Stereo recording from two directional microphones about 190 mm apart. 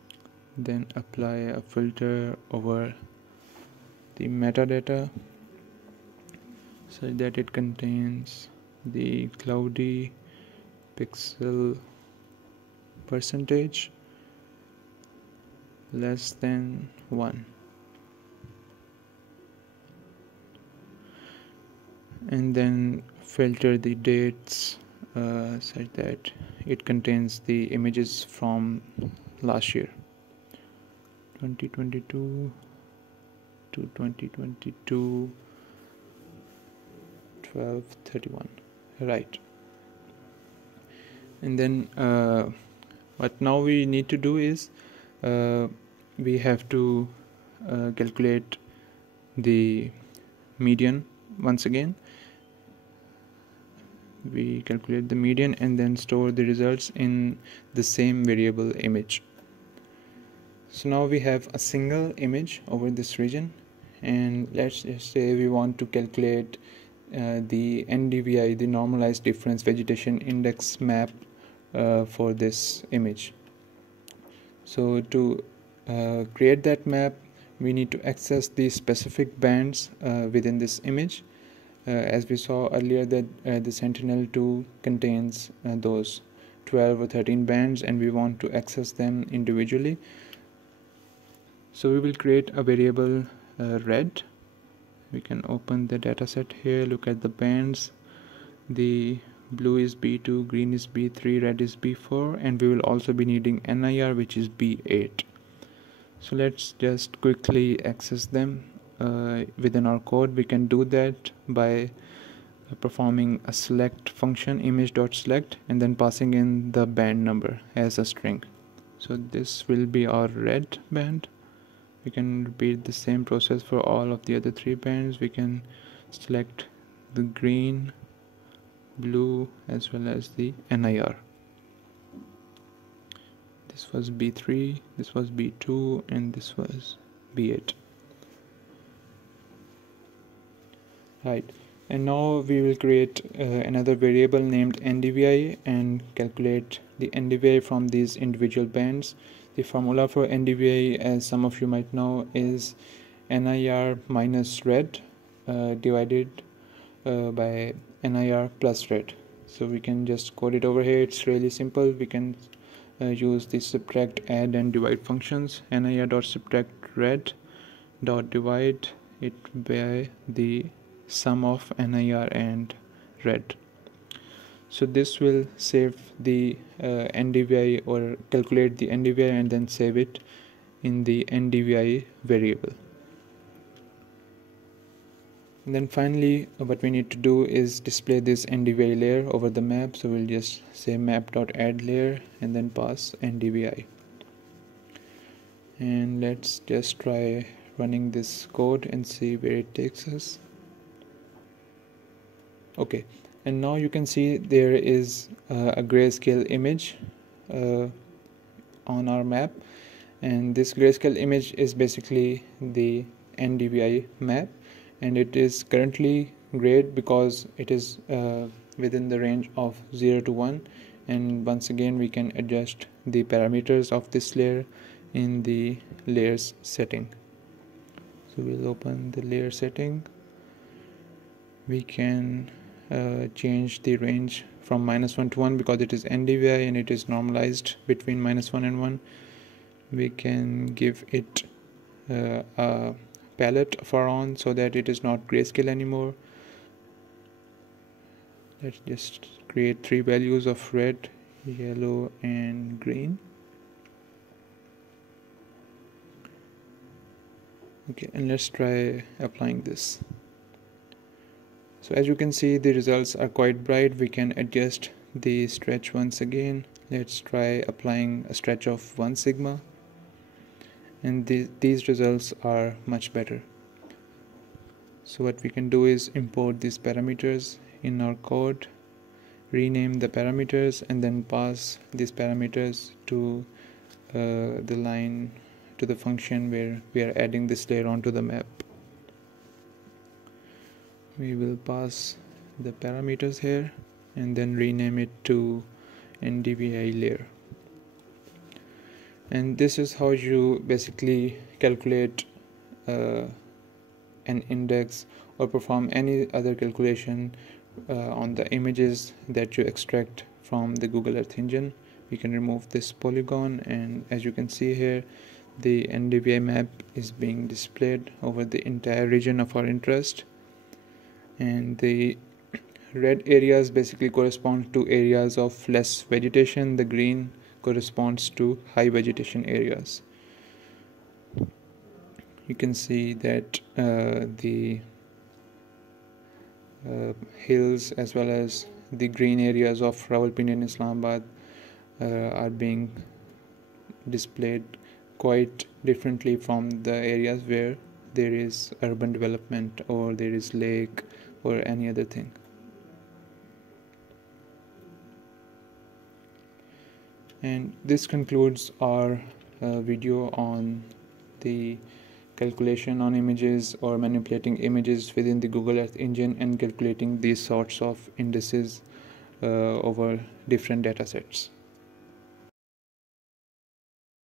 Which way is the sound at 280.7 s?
40° right (ahead or behind).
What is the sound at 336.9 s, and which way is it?
Speech, 45° right (ahead or behind).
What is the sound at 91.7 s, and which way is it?
Speech, 50° right (ahead or behind).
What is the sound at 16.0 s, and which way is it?
Speech, 55° right (ahead or behind).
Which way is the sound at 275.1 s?
45° right (ahead or behind).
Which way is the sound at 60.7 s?
45° right (ahead or behind).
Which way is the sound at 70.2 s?
40° right (ahead or behind).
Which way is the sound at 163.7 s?
30° right (ahead or behind).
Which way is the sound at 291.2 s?
50° right (ahead or behind).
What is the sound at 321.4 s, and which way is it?
Speech, 45° right (ahead or behind).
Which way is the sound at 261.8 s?
45° right (ahead or behind).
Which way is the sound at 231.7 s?
50° right (ahead or behind).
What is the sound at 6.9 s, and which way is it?
Speech, 60° right (ahead or behind).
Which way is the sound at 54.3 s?
60° right (ahead or behind).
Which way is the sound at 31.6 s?
60° right (ahead or behind).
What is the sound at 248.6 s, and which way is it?
Speech, 40° right (ahead or behind).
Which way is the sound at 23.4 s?
55° right (ahead or behind).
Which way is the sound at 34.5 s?
55° right (ahead or behind).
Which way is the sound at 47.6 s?
60° right (ahead or behind).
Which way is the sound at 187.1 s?
40° right (ahead or behind).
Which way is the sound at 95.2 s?
55° right (ahead or behind).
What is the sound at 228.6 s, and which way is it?
Speech, 40° right (ahead or behind).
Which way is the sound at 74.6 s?
40° right (ahead or behind).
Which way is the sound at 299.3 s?
45° right (ahead or behind).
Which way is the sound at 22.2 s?
55° right (ahead or behind).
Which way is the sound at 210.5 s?
40° right (ahead or behind).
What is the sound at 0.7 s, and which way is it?
Speech, 55° right (ahead or behind).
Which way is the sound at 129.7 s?
55° right (ahead or behind).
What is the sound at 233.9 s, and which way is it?
Speech, 45° right (ahead or behind).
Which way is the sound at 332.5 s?
45° right (ahead or behind).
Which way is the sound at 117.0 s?
55° right (ahead or behind).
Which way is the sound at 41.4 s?
45° right (ahead or behind).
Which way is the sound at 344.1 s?
40° right (ahead or behind).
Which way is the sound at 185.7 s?
40° right (ahead or behind).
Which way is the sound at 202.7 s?
40° right (ahead or behind).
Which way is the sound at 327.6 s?
40° right (ahead or behind).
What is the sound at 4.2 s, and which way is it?
Speech, 40° right (ahead or behind).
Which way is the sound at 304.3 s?
40° right (ahead or behind).